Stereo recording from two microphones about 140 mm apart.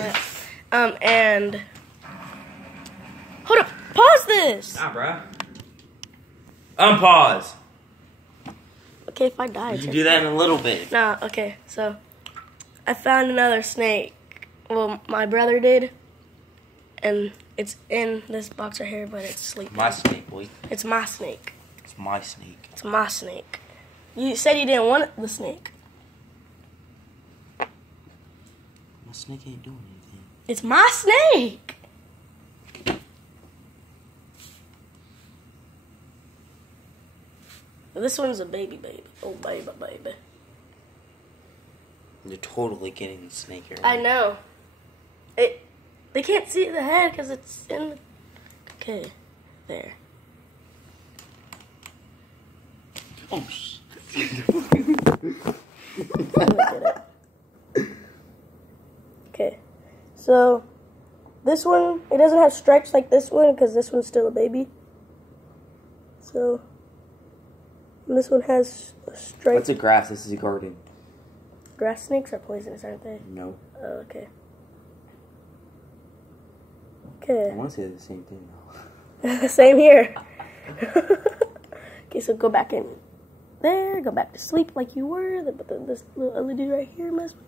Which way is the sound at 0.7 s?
5° left (ahead or behind).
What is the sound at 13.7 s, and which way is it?
A woman's voice, 5° left (ahead or behind).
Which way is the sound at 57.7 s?
25° left (ahead or behind).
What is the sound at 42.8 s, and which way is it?
Speech, 55° left (ahead or behind).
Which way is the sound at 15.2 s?
25° right (ahead or behind).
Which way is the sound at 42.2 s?
35° left (ahead or behind).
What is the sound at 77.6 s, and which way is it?
Speech, 25° left (ahead or behind).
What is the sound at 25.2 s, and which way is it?
Speech, 35° left (ahead or behind).